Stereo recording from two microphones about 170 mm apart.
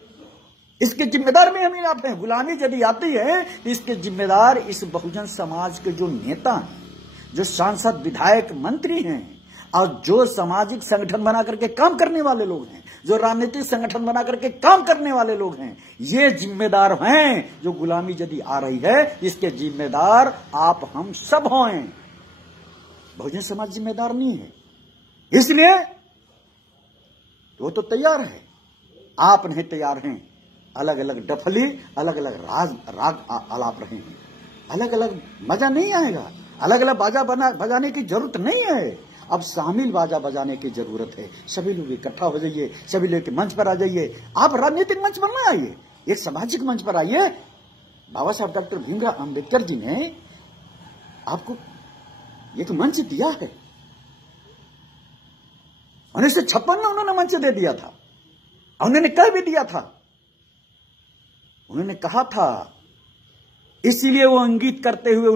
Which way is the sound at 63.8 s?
20° right (ahead or behind).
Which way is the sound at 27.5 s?
20° right (ahead or behind).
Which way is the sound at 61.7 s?
20° right (ahead or behind).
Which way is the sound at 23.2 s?
20° right (ahead or behind).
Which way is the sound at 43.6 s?
20° right (ahead or behind).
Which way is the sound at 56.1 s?
20° right (ahead or behind).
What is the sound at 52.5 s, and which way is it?
A woman's voice, 20° right (ahead or behind).